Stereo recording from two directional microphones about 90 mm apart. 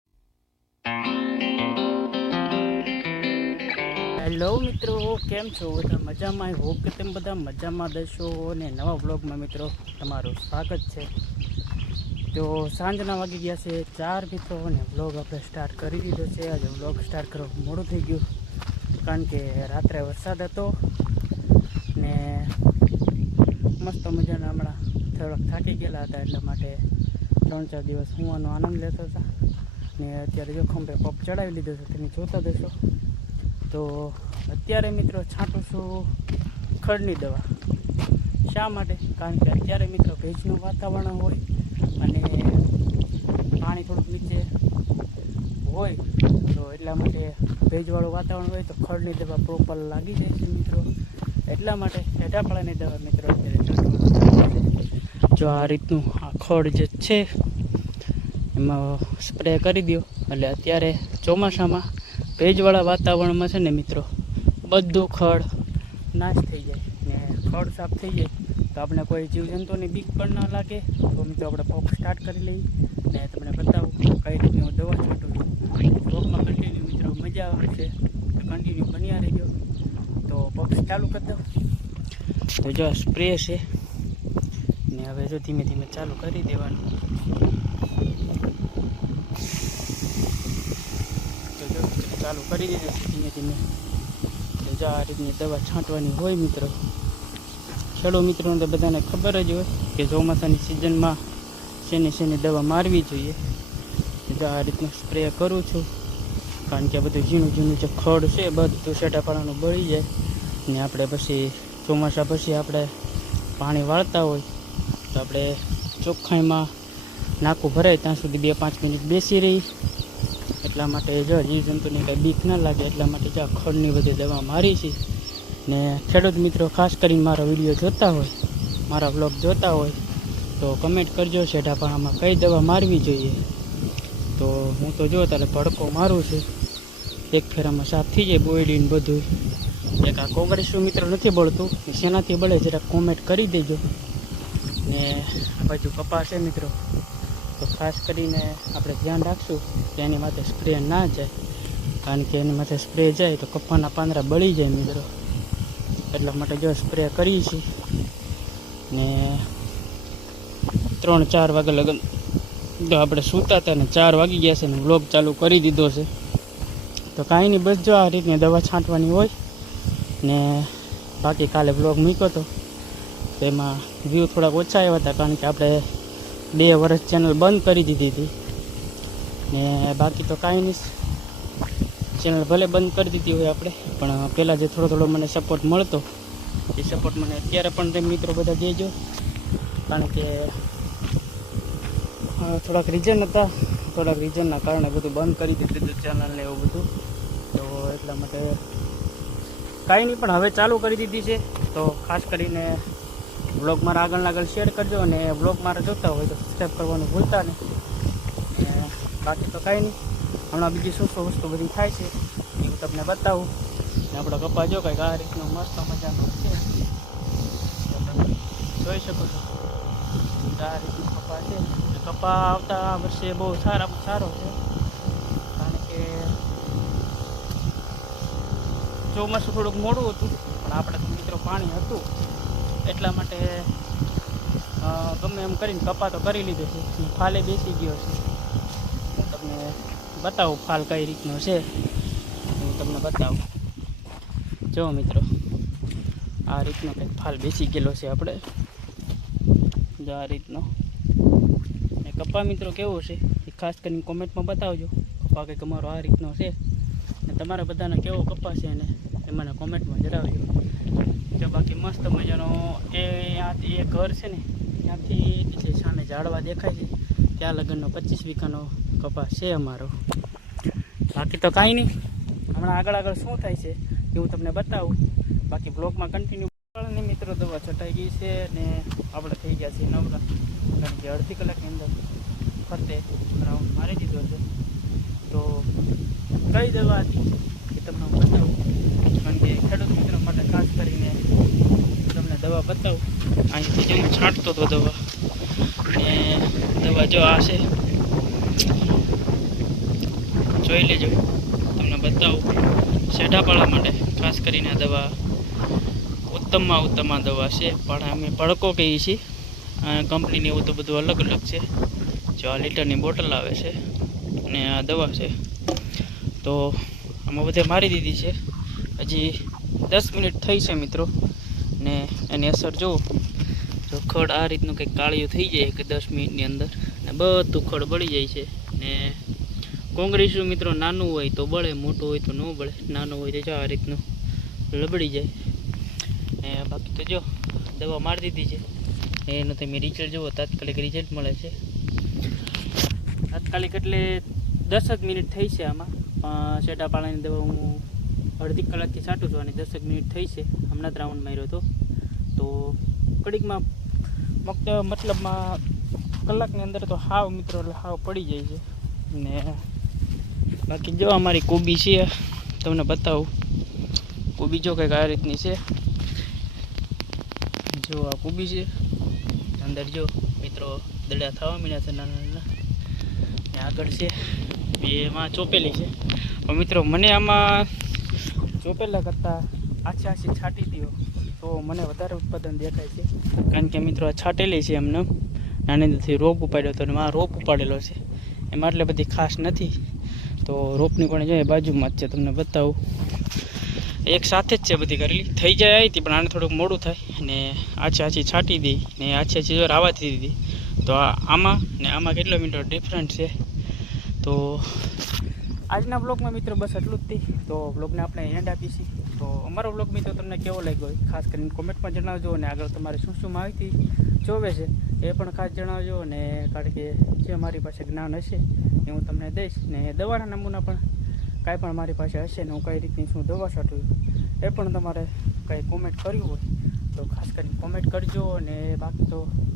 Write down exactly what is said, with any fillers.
Hello મિત્રો, કેમ છો? બધા મજામાં? હોપ કે તેમ બધા મજામાં દશો અને નવા બ્લોગમાં મિત્રો તમારું સ્વાગત છે. તો સાંજના વાગી ગયા છે ચાર મિત્રો અને બ્લોગ આપણે સ્ટાર્ટ કરી દીધો છે. આજે બ્લોગ સ્ટાર્ટ કરવા મોડું થઈ ગયું કારણ કે રાત્રે વરસાદ હતો ને મસ્ત મજાના હમણાં થોડાક થાકી ગયેલા હતા, એટલા માટે ત્રણ ચાર દિવસ હુંવાનો આનંદ લેતા હતા ને અત્યારે જો ખંભે પગ ચડાવી લીધો છે, તેને જોતા દેશો. તો અત્યારે મિત્રો છાંટું છું ખડની દવા. શા માટે? કારણ કે અત્યારે મિત્રો ભેજનું વાતાવરણ હોય અને પાણી થોડુંક નીચે હોય, તો એટલા માટે ભેજવાળું વાતાવરણ હોય તો ખડની દવા પ્રોપર લાગી જાય છે મિત્રો. એટલા માટે હેઠાપાળાની દવા મિત્રો અત્યારે છાંટવાનું. જો આ રીતનું આ ખડ જે છે એમાં સ્પ્રે કરી દો એટલે અત્યારે ચોમાસામાં ભેજવાળા વાતાવરણમાં છે ને મિત્રો બધું ખડ નાશ થઈ જાય ને ખડ સાફ થઈ જાય તો આપણે કોઈ જીવજંતુની બીક પણ ના લાગે. તો મિત્રો આપણે પગ સ્ટાર્ટ કરી લઈએ ને તમને બતાવું કઈ રીતની હું દવા છાંટું છું. પગમાં કન્ટિન્યુ મિત્રો મજા આવશે તો કન્ટિન્યુ બન્યા રહેજો. તો પગ ચાલુ કરી દઉં. તો જો સ્પ્રે છે ને હવે જો ધીમે ધીમે ચાલુ કરી દેવાનું. ચાલુ કરી દીધું છે ધીમે ધીમે. તો જો આ રીતની દવા છાંટવાની હોય મિત્રો. ખેડૂત મિત્રોને તો બધાને ખબર જ હોય કે ચોમાસાની સિઝનમાં શેની શેની દવા મારવી જોઈએ. જો આ રીતનું સ્પ્રે કરું છું કારણ કે આ બધું ઝીણું ઝીણું જે ખડ છે બધું સેટાપાડાનું બળી જાય ને આપણે પછી ચોમાસા પછી આપણે પાણી વાળતા હોય તો આપણે ચોખ્ખાઈમાં નાકું ભરાય ત્યાં સુધી બે પાંચ મિનિટ બેસી રહી. એટલા માટે જો જીવજંતુની કંઈ બીક ના લાગે એટલા માટે જો ખડની બધી દવા મારી છે. ને ખેડૂત મિત્રો ખાસ કરીને મારો વિડીયો જોતા હોય, મારા બ્લોગ જોતા હોય તો કમેન્ટ કરજો સેઢાપાણામાં કઈ દવા મારવી જોઈએ. તો હું તો જો તારે ભડકો મારું છું, એક ફેરામાં સાફ થઈ જાય બોયડીને બધું. એક આ કોંગળીશું મિત્રો નથી બળતું, શેનાથી બળે જરાક કોમેન્ટ કરી દેજો. ને આ બાજુ કપાસ છે મિત્રો, તો ખાસ કરીને આપણે ધ્યાન રાખશું કે એની માથે સ્પ્રે ના જાય કારણ કે એની માથે સ્પ્રે જાય તો કપાના પાંદડા બળી જાય મિત્રો. એટલા માટે જો સ્પ્રે કરીએ છીએ ને ત્રણ ચાર વાગે લગન જો આપણે સૂતા હતા ને ચાર વાગી ગયા છે ને વ્લોગ ચાલુ કરી દીધો છે. તો કાંઈ નહીં, બસ જો આ રીતની દવા છાંટવાની હોય ને બાકી કાલે વ્લોગ મૂક્યો હતો તો એમાં વ્યૂ થોડાક ઓછા આવ્યા હતા કારણ કે આપણે બે વર્ષ ચેનલ બંધ કરી દીધી હતી ને બાકી તો કાંઈ નહીં, ચેનલ ભલે બંધ કરી દીધી હોય આપણે પણ પહેલાં જે થોડો થોડો મને સપોર્ટ મળતો એ સપોર્ટ મને અત્યારે પણ તેમ મિત્રો બધા દેજો. કારણ કે થોડાક રીઝન હતા, થોડાક રીઝનના કારણે બધું બંધ કરી દીધું હતું ચેનલને એવું બધું. તો એટલા માટે કાંઈ નહીં, પણ હવે ચાલુ કરી દીધી છે. તો ખાસ કરીને વ્લોગ મારા આગળ આગળ શેર કરજો અને વ્લોગ મારા જોતા હોય તો સબસ્ક્રાઈબ કરવાનું ભૂલતા નહીં. બાકી તો કાંઈ નહીં, હમણાં બીજી શું શું વસ્તુ બધી થાય છે એ હું તમને બતાવું. ને આપણો કપા જો કંઈક આ રીતનો મસ્ત મજાનો છે, તમે જોઈ શકો છો. આ રીતનો કપા છે. કપા આવતા વર્ષે બહુ સારા સારો છે કારણ કે ચોમાસું થોડુંક મોડું હતું પણ આપણે મિત્રો પાણી હતું એટલા માટે ગમે એમ કરીને કપા તો કરી લીધો છે, ફાલે બેસી ગયો છે. હું તમને બતાવું ફાલ કઈ રીતનો છે, હું તમને બતાવું. જો મિત્રો આ રીતનો કંઈક ફાલ બેસી ગયેલો છે આપણે, જો આ રીતનો. ને કપા મિત્રો કેવો છે એ ખાસ કરીને કોમેન્ટમાં બતાવજો. કપા કંઈક અમારો આ રીતનો છે, ને તમારા બધાને કેવો કપા છે ને એ મને કોમેન્ટમાં જણાવજો. જો બાકી મસ્ત મજાનો એ એ ઘર છે ને ત્યાંથી જે સામે ઝાડવા દેખાય છે ત્યાં લગનનો પચીસ વીઘાનો કપા છે અમારો. બાકી તો કાંઈ નહીં, હમણાં આગળ આગળ શું થાય છે એ હું તમને બતાવું. બાકી બ્લોગમાં કન્ટિન્યુ. મિત્રો દવા છટાઈ ગઈ છે ને આપણે થઈ ગયા છીએ નવરા, કારણ કે અડધી કલાકની અંદર ફરતે રાઉન્ડ મારી દીધો છે. તો કઈ દવા હતી એ તમને હું બતાવું, કારણ કે ખેડૂત મિત્રો માટે ખાસ કરીને તમને દવા બતાવું. અહીંથી જો હું છાંટતો હતો દવા, ને દવા જો આ છે, જોઈ લેજો, તમને બતાવું. શેઢાપાળા માટે ખાસ કરીને આ દવા ઉત્તમમાં ઉત્તમ આ દવા છે, પણ અમે ભડકો કહીએ છીએ. કંપનીની એવું તો બધું અલગ અલગ છે. જો આ લીટરની બોટલ આવે છે અને આ દવા છે, તો આમાં બધે મારી દીધી છે. હજી દસ મિનિટ થઈ છે મિત્રો, ને એની અસર જો જો ખડ આ રીતનું કંઈક કાળિયું થઈ જાય કે દસ મિનિટની અંદર, ને બધું ખડ બળી જાય છે. ને કોંગ્રેસનું મિત્રો નાનું હોય તો બળે, મોટું હોય તો ન બળે. નાનું હોય તો જો આ રીતનું લબડી જાય. ને બાકી તો જો દવા મારી દીધી છે, એનું તમે રિઝલ્ટ જુઓ, તાત્કાલિક રિઝલ્ટ મળે છે. તાત્કાલિક એટલે દસ જ મિનિટ થઈ છે આમાં. શેઢાપાળાની દવા હું અડધી કલાકથી છાંટું છું અને દસેક મિનિટ થઈ છે. હમણાં જ રાઉન્ડ માર્યો હતો, તો કડીકમાં મતલબમાં કલાકની અંદર તો હાવ મિત્રો એટલે હાવ પડી જાય છે. ને બાકી જો અમારી કોબી છે, તમને બતાવું. કોબી જો કંઈક આ રીતની છે, જો આ કોબી છે. અંદર જો મિત્રો દડા થવા માંડ્યા છે નાના નાના, ને આગળ છે એમાં ચોપેલી છે. પણ મિત્રો મને આમાં ચોપેલા કરતાં આછી આછી છાંટી દો તો મને વધારે ઉત્પાદન દેખાય છે, કારણ કે મિત્રો આ છાંટેલી છે એમને નાનીથી રોપ ઉપાડ્યો હતો, અને આ રોપ ઉપાડેલો છે, એમાં એટલે બધી ખાસ નથી. તો રોપની પણ જો એ બાજુમાં જ છે, તમને બતાવું. એક સાથે જ છે બધી કરેલી, થઈ જાય આવી હતી, પણ આને થોડુંક મોડું થાય. ને આછી આછી છાંટી દઈ, ને આછી આછી જો રાવાથી દીધી, તો આમાં ને આમાં કેટલો મીટર ડિફરન્ટ છે. તો આજના બ્લોગમાં મિત્રો બસ એટલું જ હતી. તો બ્લોગને આપણે એન્ડ આપીશું. તો અમારો બ્લોગ મિત્રો તમને કેવો લાગ્યો ખાસ કરીને કોમેન્ટમાં જણાવજો, અને આગળ તમારે શું શું માહિતી જોવે છે એ પણ ખાસ જણાવજો. અને કારણ કે જે મારી પાસે જ્ઞાન હશે એ હું તમને દઈશ, ને દવાના નમૂના પણ કાંઈ પણ મારી પાસે હશે ને હું કઈ રીતની શું દવા છાંટું એ પણ તમારે કંઈ કોમેન્ટ કર્યું હોય તો ખાસ કરીને કોમેન્ટ કરજો. અને બાકી તો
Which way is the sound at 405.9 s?
20° left (ahead or behind).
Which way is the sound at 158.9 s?
55° right (ahead or behind).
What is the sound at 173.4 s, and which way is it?
Speech, 55° right (ahead or behind).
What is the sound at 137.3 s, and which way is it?
Speech, 60° right (ahead or behind).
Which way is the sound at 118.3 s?
70° right (ahead or behind).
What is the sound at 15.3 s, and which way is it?
Speech, 25° left (ahead or behind).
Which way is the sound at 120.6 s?
45° right (ahead or behind).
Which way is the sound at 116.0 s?
75° right (ahead or behind).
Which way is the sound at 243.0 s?
30° right (ahead or behind).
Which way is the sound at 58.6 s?
25° right (ahead or behind).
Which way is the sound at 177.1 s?
35° right (ahead or behind).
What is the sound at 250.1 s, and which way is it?
Speech, 10° right (ahead or behind).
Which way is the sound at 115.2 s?
55° right (ahead or behind).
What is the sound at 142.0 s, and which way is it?
Speech, 60° right (ahead or behind).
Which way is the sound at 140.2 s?
35° right (ahead or behind).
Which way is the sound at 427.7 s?
25° left (ahead or behind).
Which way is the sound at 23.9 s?
30° left (ahead or behind).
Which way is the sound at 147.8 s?
40° right (ahead or behind).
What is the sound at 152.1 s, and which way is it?
Speech, 45° right (ahead or behind).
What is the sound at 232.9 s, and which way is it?
Speech, 10° right (ahead or behind).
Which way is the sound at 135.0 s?
90° right.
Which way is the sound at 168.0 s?
75° right (ahead or behind).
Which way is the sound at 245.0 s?
5° right (ahead or behind).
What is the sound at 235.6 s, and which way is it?
Speech, 10° right (ahead or behind).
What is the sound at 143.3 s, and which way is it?
Speech, 45° right (ahead or behind).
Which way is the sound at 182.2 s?
55° right (ahead or behind).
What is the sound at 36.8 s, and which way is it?
Speech, 35° left (ahead or behind).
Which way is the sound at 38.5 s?
30° left (ahead or behind).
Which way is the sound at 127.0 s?
60° right (ahead or behind).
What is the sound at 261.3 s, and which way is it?
Speech, 25° right (ahead or behind).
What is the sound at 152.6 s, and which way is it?
Speech, 35° right (ahead or behind).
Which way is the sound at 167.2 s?
45° right (ahead or behind).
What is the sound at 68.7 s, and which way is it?
Speech, 25° left (ahead or behind).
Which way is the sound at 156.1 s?
55° right (ahead or behind).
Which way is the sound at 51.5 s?
35° left (ahead or behind).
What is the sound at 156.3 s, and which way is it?
Speech, 30° right (ahead or behind).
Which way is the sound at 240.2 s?
25° right (ahead or behind).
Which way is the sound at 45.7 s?
45° left (ahead or behind).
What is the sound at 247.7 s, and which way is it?
Speech, 15° right (ahead or behind).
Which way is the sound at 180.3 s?
45° right (ahead or behind).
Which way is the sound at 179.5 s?
55° right (ahead or behind).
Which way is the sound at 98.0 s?
45° right (ahead or behind).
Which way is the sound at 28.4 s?
35° left (ahead or behind).